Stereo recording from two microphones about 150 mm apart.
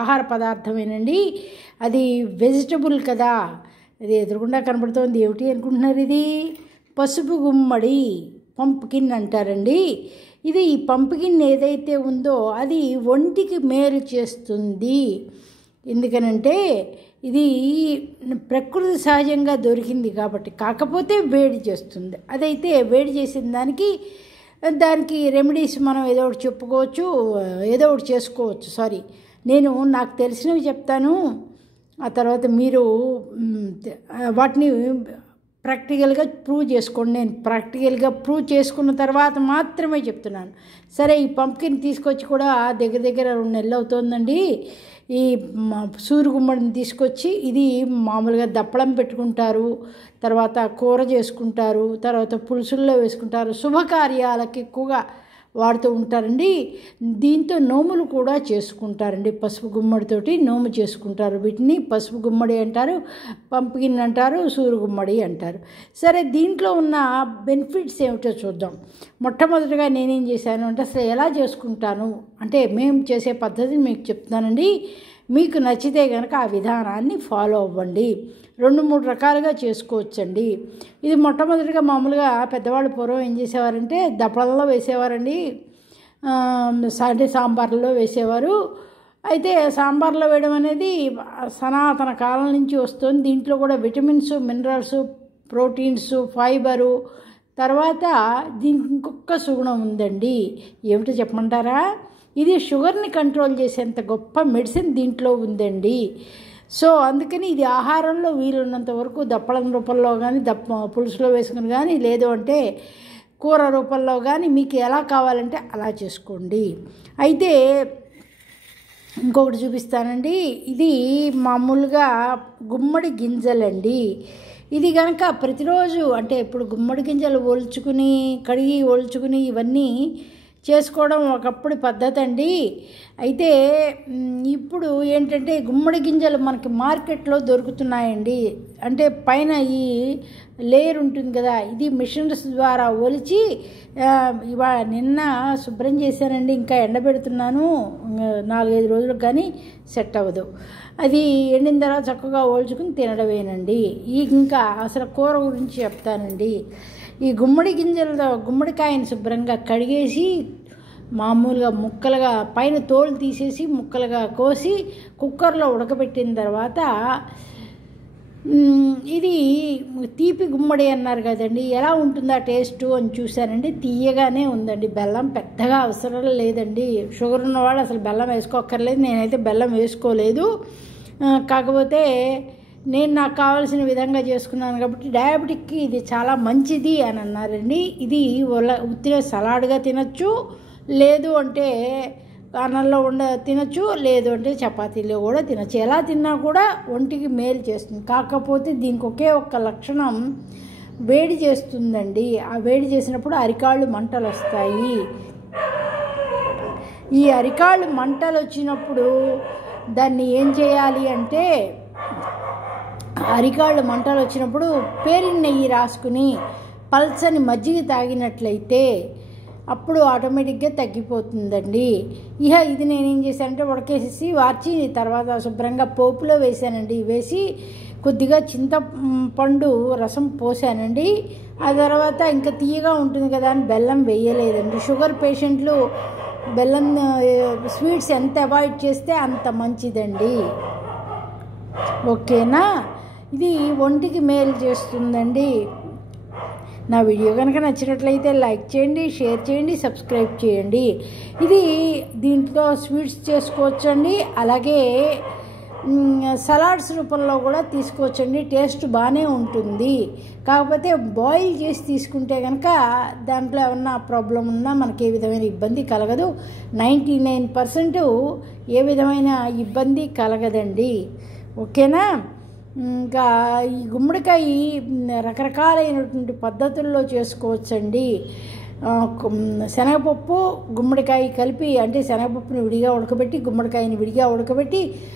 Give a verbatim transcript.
ఆహార పదార్థమేనండి, అది వెజిటబుల్ కదా. అది ఎదురుగుండా కనబడుతోంది, ఏమిటి అనుకుంటున్నారు? ఇది పసుపు గుమ్మడి, పంప్కిన్ అంటారండి. ఇది ఈ పంప్కిన్ ఏదైతే ఉందో అది ఒంటికి మేలు చేస్తుంది. ఎందుకనంటే ఇది ప్రకృతి సహజంగా దొరికింది కాబట్టి. కాకపోతే వేడి చేస్తుంది. అదైతే వేడి చేసిన దానికి దానికి రెమెడీస్ మనం ఏదో ఒకటి చెప్పుకోవచ్చు, ఏదో ఒకటి చేసుకోవచ్చు. సారీ, నేను నాకు తెలిసినవి చెప్తాను, ఆ తర్వాత మీరు వాటిని ప్రాక్టికల్గా ప్రూవ్ చేసుకోండి. నేను ప్రాక్టికల్గా ప్రూవ్ చేసుకున్న తర్వాత మాత్రమే చెప్తున్నాను. సరే, ఈ పంప్కిన్ తీసుకొచ్చి కూడా దగ్గర దగ్గర రెండు నెలలు అవుతుందండి. ఈ సూరుగుమ్మడిని తీసుకొచ్చి ఇది మామూలుగా దప్పడం పెట్టుకుంటారు, తర్వాత కూర చేసుకుంటారు, తర్వాత పులుసుల్లో వేసుకుంటారు, శుభకార్యాలకు ఎక్కువగా వాడుతూ ఉంటారండి. దీంతో నోములు కూడా చేసుకుంటారండి. పసుపు గుమ్మడితోటి నోము చేసుకుంటారు. వీటిని పసుపు గుమ్మడి అంటారు, పంప్కిన్ అంటారు, సూరు గుమ్మడి అంటారు. సరే, దీంట్లో ఉన్న బెనిఫిట్స్ ఏమిటో చూద్దాం. మొట్టమొదటిగా నేనేం చేశాను అంటే అసలు ఎలా చేసుకుంటాను అంటే మేము చేసే పద్ధతిని మీకు చెప్తానండి. మీకు నచ్చితే కనుక ఆ విధానాన్ని ఫాలో అవ్వండి. రెండు మూడు రకాలుగా చేసుకోవచ్చండి. ఇది మొట్టమొదటిగా మామూలుగా పెద్దవాళ్ళు పూర్వం ఏం చేసేవారంటే దప్పలలో వేసేవారండి, అంటే సాంబార్లలో వేసేవారు. అయితే సాంబార్లో వేయడం అనేది సనాతన కాలం నుంచి వస్తుంది. దీంట్లో కూడా విటమిన్స్, మినరల్స్, ప్రోటీన్స్, ఫైబరు, తర్వాత దీనికి ఇంకొక సుగుణం ఉందండి. ఏమిటో చెప్పమంటారా? ఇది షుగర్ని కంట్రోల్ చేసేంత గొప్ప మెడిసిన్ దీంట్లో ఉందండి. సో అందుకని ఇది ఆహారంలో వీలున్నంత వరకు దప్పడం రూపంలో కానీ, దప్ప పులుసులో వేసుకుని కానీ, లేదు అంటే కూర రూపంలో కానీ మీకు ఎలా కావాలంటే అలా చేసుకోండి. అయితే ఇంకొకటి చూపిస్తానండి. ఇది మామూలుగా గుమ్మడి గింజలండి. ఇది కనుక ప్రతిరోజు అంటే ఇప్పుడు గుమ్మడి గింజలు ఒలుచుకుని కడిగి ఒలుచుకుని ఇవన్నీ చేసుకోవడం ఒకప్పుడు పద్ధతి అండి. అయితే ఇప్పుడు ఏంటంటే గుమ్మడి గింజలు మనకి మార్కెట్లో దొరుకుతున్నాయండి. అంటే పైన ఈ లేయర్ ఉంటుంది కదా, ఇది మిషన్స్ ద్వారా ఒలిచి ఇవా నిన్న శుభ్రం చేశానండి. ఇంకా ఎండబెడుతున్నాను, నాలుగైదు రోజులకు కానీ సెట్ అవ్వదు. అది ఎండిన తర్వాత చక్కగా ఒలుచుకుని తినడమేనండి. ఈ ఇంకా అసలు కూర గురించి చెప్తానండి. ఈ గుమ్మడి గింజలతో గుమ్మడికాయని శుభ్రంగా కడిగేసి మామూలుగా ముక్కలుగా పైన తోలు తీసేసి ముక్కలుగా కోసి కుక్కర్లో ఉడకబెట్టిన తర్వాత ఇది తీపి గుమ్మడి అన్నారు కదండి, ఎలా ఉంటుందా టేస్టు అని చూశానండి. తీయగానే ఉందండి. బెల్లం పెద్దగా అవసరం లేదండి. షుగర్ ఉన్నవాళ్ళు అసలు బెల్లం వేసుకోక్కర్లేదు. నేనైతే బెల్లం వేసుకోలేదు. కాకపోతే నేను నాకు కావాల్సిన విధంగా చేసుకున్నాను కాబట్టి డయాబెటిక్కి ఇది చాలా మంచిది అని అన్నారండి. ఇది ఒల ఉత్తిగా సలాడ్గా తినచ్చు, లేదు అంటే అన్నంలో ఉండ తినచ్చు, లేదు అంటే చపాతీలో కూడా తినచ్చు. ఎలా తిన్నా కూడా ఒంటికి మేలు చేస్తుంది. కాకపోతే దీనికి ఒకే ఒక్క లక్షణం, వేడి చేస్తుందండి. ఆ వేడి చేసినప్పుడు అరికాళ్ళు మంటలు వస్తాయి. ఈ అరికాళ్ళు మంటలు వచ్చినప్పుడు దాన్ని ఏం చేయాలి అంటే అరికాళ్ళు మంటలు వచ్చినప్పుడు పేరిన నెయ్యి రాసుకుని పల్చని మజ్జిగ తాగినట్లయితే అప్పుడు ఆటోమేటిక్గా తగ్గిపోతుందండి. ఇక ఇది నేనేం చేశానంటే ఉడకేసేసి వార్చి తర్వాత శుభ్రంగా పోపులో వేసానండి. వేసి కొద్దిగా చింతపండు రసం పోసానండి. ఆ తర్వాత ఇంకా తీయగా ఉంటుంది కదా అని బెల్లం వేయలేదండి. షుగర్ పేషెంట్లు బెల్లం స్వీట్స్ ఎంత అవాయిడ్ చేస్తే అంత మంచిదండి. ఓకేనా? ఇది ఒంటికి మేలు చేస్తుందండి. నా వీడియో కనుక నచ్చినట్లయితే లైక్ చేయండి, షేర్ చేయండి, సబ్స్క్రైబ్ చేయండి. ఇది దీంట్లో స్వీట్స్ చేసుకోవచ్చండి. అలాగే సలాడ్స్ రూపంలో కూడా తీసుకోవచ్చండి. టేస్ట్ బాగానే ఉంటుంది. కాకపోతే బాయిల్ చేసి తీసుకుంటే కనుక దాంట్లో ఏమన్నా ప్రాబ్లం ఉన్నా మనకి ఏ విధమైన ఇబ్బంది కలగదు. నైంటీ నైన్ పర్సెంట్ ఏ విధమైన ఇబ్బంది కలగదండి. ఓకేనా? ఇంకా ఈ గుమ్మడికాయ రకరకాలైనటువంటి పద్ధతుల్లో చేసుకోవచ్చండి. శనగపప్పు గుమ్మడికాయ కలిపి, అంటే శనగపప్పుని విడిగా ఉడకబెట్టి గుమ్మడికాయని విడిగా ఉడకబెట్టి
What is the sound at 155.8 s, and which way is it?
A woman's voice, 5° right (ahead or behind).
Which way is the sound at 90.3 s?
35° left (ahead or behind).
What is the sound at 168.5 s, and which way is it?
Speech, 10° left (ahead or behind).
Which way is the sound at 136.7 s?
5° right (ahead or behind).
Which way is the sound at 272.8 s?
15° left (ahead or behind).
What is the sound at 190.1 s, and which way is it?
A woman's voice, 5° left (ahead or behind).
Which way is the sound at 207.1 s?
Centre (ahead or behind).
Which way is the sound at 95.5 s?
10° left (ahead or behind).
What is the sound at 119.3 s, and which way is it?
A woman's voice, centre (ahead or behind).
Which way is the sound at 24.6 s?
Centre (ahead or behind).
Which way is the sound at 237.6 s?
20° left (ahead or behind).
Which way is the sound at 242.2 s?
Centre (ahead or behind).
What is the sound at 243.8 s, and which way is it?
A woman's voice, 15° left (ahead or behind).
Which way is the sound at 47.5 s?
Centre (ahead or behind).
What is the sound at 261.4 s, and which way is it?
A woman's voice, 15° left (ahead or behind).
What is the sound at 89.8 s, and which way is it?
A woman's voice, 5° left (ahead or behind).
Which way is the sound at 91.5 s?
10° left (ahead or behind).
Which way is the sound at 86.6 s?
10° left (ahead or behind).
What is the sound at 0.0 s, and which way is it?
A woman's voice, 5° left (ahead or behind).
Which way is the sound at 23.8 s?
Centre (ahead or behind).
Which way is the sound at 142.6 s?
5° left (ahead or behind).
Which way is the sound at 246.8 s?
5° left (ahead or behind).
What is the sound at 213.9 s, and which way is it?
A woman's voice, 10° left (ahead or behind).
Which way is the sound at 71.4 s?
10° left (ahead or behind).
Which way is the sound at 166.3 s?
10° left (ahead or behind).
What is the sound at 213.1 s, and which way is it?
A woman's voice, 10° left (ahead or behind).